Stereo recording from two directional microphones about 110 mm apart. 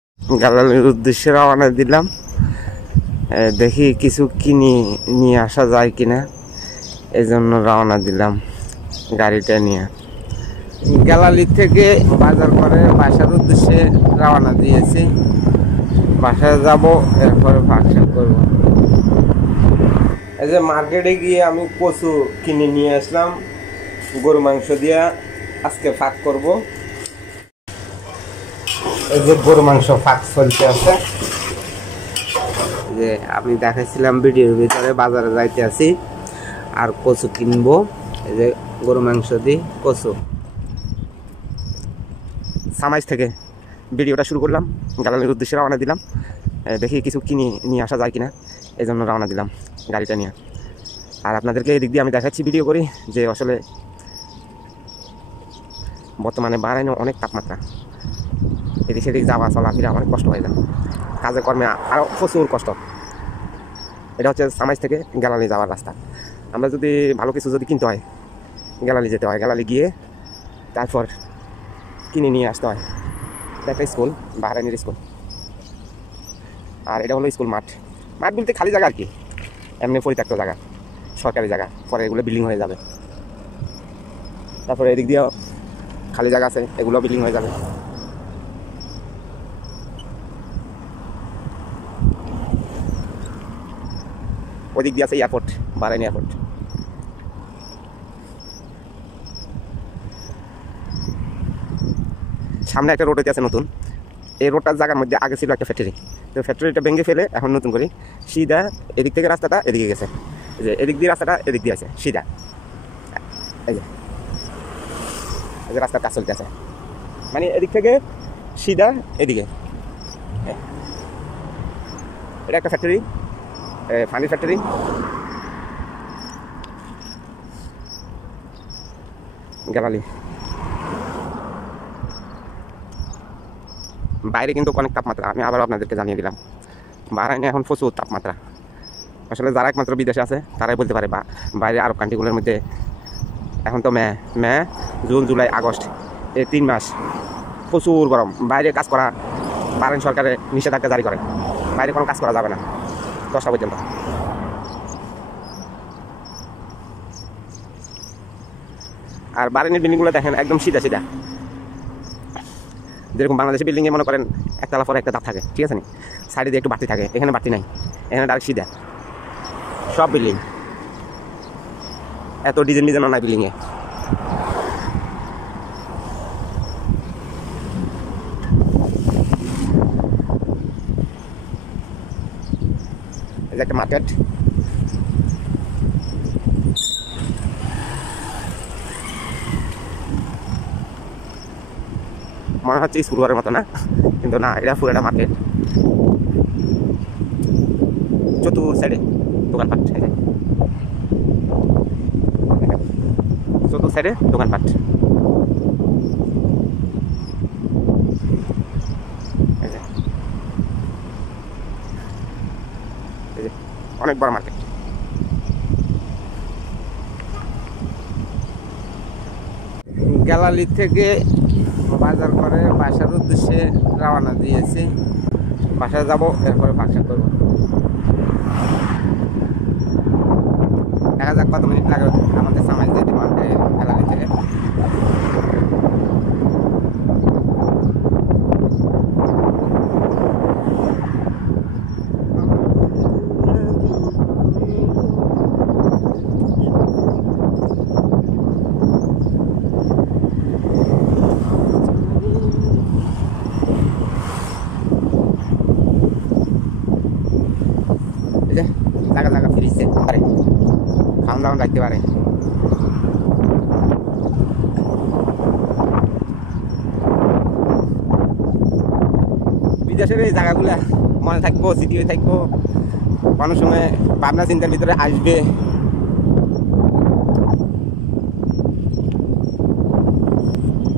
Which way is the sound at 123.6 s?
35° left (ahead or behind).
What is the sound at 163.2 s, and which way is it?
A man's voice, 10° left (ahead or behind).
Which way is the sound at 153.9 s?
20° right (ahead or behind).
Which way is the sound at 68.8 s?
20° left (ahead or behind).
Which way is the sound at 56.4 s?
15° left (ahead or behind).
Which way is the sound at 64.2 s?
15° left (ahead or behind).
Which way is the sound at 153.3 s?
Centre (ahead or behind).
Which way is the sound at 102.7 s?
20° left (ahead or behind).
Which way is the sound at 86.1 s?
35° left (ahead or behind).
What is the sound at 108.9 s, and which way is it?
Speech, 35° left (ahead or behind).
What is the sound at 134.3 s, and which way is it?
Speech, centre (ahead or behind).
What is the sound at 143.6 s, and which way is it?
A man's voice, centre (ahead or behind).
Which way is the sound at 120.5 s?
20° left (ahead or behind).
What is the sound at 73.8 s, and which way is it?
Speech, 25° left (ahead or behind).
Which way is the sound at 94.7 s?
25° left (ahead or behind).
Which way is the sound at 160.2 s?
20° left (ahead or behind).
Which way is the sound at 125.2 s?
10° right (ahead or behind).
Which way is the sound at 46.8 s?
15° left (ahead or behind).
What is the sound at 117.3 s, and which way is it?
Speech, 20° left (ahead or behind).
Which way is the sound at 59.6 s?
25° left (ahead or behind).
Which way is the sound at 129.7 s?
30° left (ahead or behind).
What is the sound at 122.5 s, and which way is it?
Speech, 25° left (ahead or behind).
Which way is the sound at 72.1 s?
25° left (ahead or behind).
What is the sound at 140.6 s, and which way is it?
A man's voice, 5° left (ahead or behind).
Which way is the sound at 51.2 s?
15° left (ahead or behind).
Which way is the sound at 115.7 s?
30° left (ahead or behind).